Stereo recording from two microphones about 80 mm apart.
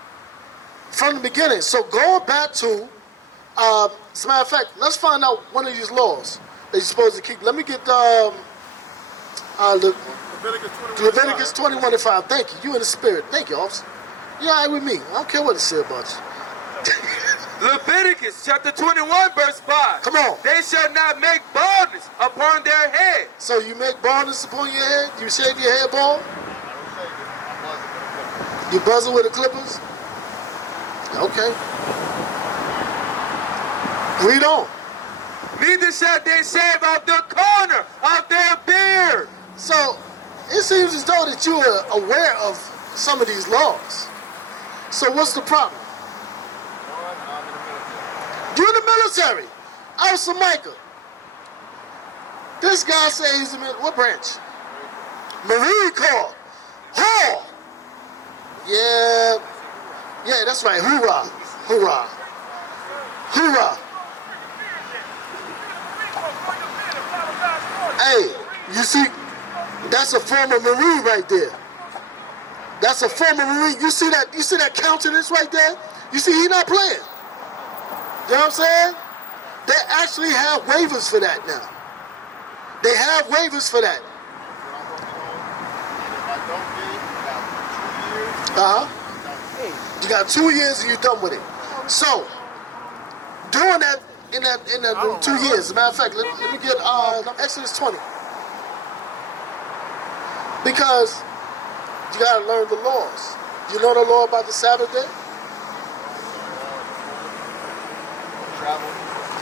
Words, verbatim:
from the beginning. So going back to, uh, as a matter of fact, let's find out one of these laws that you're supposed to keep. Let me get um, uh, the, Leviticus twenty-one and five. Thank you. You in the spirit. Thank you, officer. You all right with me? I don't care what it says about you. Leviticus chapter twenty-one, verse five. Come on. They shall not make baldness upon their head. So you make baldness upon your head? You shave your head bald? You buzzing with the clippers? Okay. Read on. Neither shall they shave off the corner of their beard. So it seems as though that you are aware of some of these laws. So what's the problem? You're in the military. Officer Micah. This guy says he's in what branch? Marine Corps. Hall. Yeah. Yeah, that's right. Hoorah. Hoorah. Hoorah. Hey, you see, that's a former Marine right there. That's a former Marine. You see that? You see that countenance right there? You see, he not playing. You know what I'm saying? They actually have waivers for that now. They have waivers for that. Uh-huh. You got two years and you're done with it. So, doing that in that in that two years. As a matter of fact, let, let me get uh, Exodus twenty. Because you got to learn the laws. You know the law about the Sabbath day? Travel.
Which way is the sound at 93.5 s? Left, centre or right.
Right.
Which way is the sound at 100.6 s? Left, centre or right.
Right.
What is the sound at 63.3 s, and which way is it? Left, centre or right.
Speech, right.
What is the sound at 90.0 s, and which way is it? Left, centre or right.
Speech, right.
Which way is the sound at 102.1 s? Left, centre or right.
Right.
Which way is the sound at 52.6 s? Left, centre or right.
Right.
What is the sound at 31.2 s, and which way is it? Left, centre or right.
A man's voice, right.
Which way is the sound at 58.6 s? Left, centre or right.
Right.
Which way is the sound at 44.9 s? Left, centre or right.
Right.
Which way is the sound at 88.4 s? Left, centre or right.
Right.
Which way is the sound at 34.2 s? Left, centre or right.
Right.